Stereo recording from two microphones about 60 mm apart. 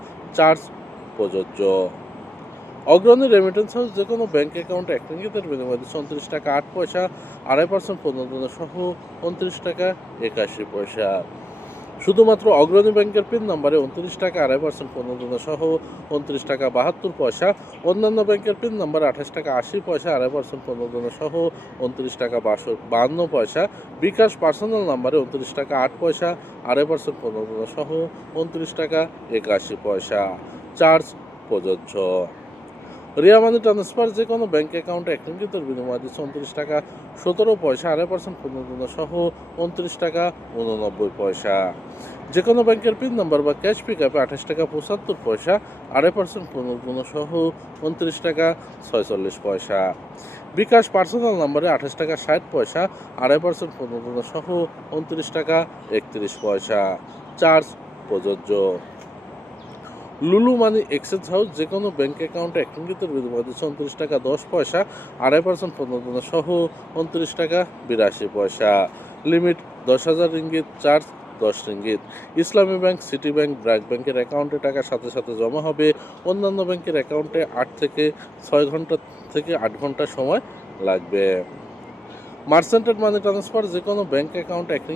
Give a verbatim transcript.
Charge প্রযোজ্য। অগ্রণী remittance house যে কোনো ব্যাঙ্ক অ্যাকাউন্টে এক রিঙ্গিতের বিনিময়ে দুশো উনত্রিশ টাকা আট পয়সা, আড়াই পার্সেন্ট প্রণোদনা সহ উনত্রিশ টাকা একাশি পয়সা। শুধুমাত্র অগ্রণী ব্যাংকের পিন নম্বরে উনত্রিশ টাকা আড়াই পার্সেন্ট প্রণোদনা সহ উনত্রিশ টাকা বাহাত্তর পয়সা, অন্যান্য ব্যাংকের পিন নম্বরে আঠাশ টাকা আশি পয়সা আড়াই পার্সেন্ট প্রণোদনা সহ উনত্রিশ টাকা বাহান্ন পয়সা, বিকাশ পার্সোনাল নম্বরে উনত্রিশ টাকা আট পয়সা আড়াই পার্সেন্ট প্রণোদনা সহ উনত্রিশ টাকা একাশি পয়সা। চার্জ প্রযোজ্য। রিয়া মানি ট্রান্সফার যে কোনো ব্যাঙ্ক অ্যাকাউন্টে এক রিঙ্গিতের বিনিময়ে দিচ্ছে উনত্রিশ টাকা সতেরো পয়সা আড়াই পার্সেন্ট প্রণোদনা সহ উনত্রিশ টাকা উননব্বই পয়সা। যে কোনো ব্যাংকের পিন নাম্বার বা ক্যাশ পিক আপে আঠাশ টাকা পঁচাত্তর পয়সা আড়াই পার্সেন্ট প্রণোদনা সহ উনত্রিশ টাকা ছয়চল্লিশ পয়সা। বিকাশ পার্সোনাল নাম্বারে আঠাশ টাকা ষাট পয়সা আড়াই পার্সেন্ট প্রণোদনা সহ উনত্রিশ টাকা একত্রিশ পয়সা। চার্জ প্রযোজ্য। লুলু মানি এক্সচেঞ্জ হাউস যে কোনো ব্যাঙ্ক অ্যাকাউন্টে এক রিঙ্গিতের বিনিময়ে দিচ্ছে উনত্রিশ টাকা দশ পয়সা আড়াই পার্সেন্ট প্রণোদনা সহ উনত্রিশ টাকা বিরাশি পয়সা। লিমিট দশ হাজার রিঙ্গিত, চার্জ দশ রিঙ্গিত। ইসলামী ব্যাংক, সিটি ব্যাংক, ব্র্যাক ব্যাংকের অ্যাকাউন্টে টাকা সাথে সাথে জমা হবে। অন্যান্য ব্যাংকের অ্যাকাউন্টে আট থেকে ছয় ঘন্টা থেকে আট ঘন্টা সময় লাগবে। মার্চেন্টেড মানি ট্রান্সফার যে কোনো ব্যাঙ্ক অ্যাকাউন্টে এক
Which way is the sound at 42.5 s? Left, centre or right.
Left.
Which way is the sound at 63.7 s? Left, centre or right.
Left.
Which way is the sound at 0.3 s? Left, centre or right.
Left.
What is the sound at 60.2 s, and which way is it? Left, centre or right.
Speech, left.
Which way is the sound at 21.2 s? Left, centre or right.
Left.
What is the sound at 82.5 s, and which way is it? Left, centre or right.
Speech, left.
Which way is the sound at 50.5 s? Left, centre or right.
Left.